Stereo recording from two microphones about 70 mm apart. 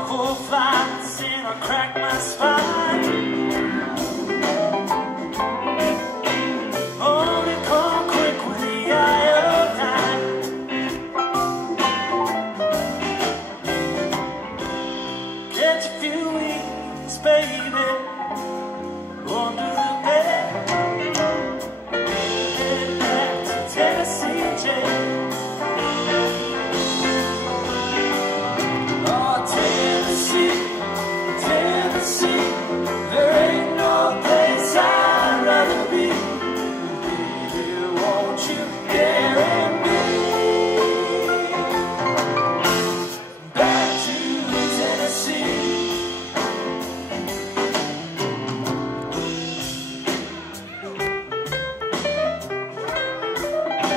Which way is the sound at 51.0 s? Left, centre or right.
Left.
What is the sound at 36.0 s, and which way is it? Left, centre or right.
Music, left.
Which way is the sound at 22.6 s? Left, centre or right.
Left.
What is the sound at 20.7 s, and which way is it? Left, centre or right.
Music, left.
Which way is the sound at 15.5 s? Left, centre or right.
Left.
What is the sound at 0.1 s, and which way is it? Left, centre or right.
Music, left.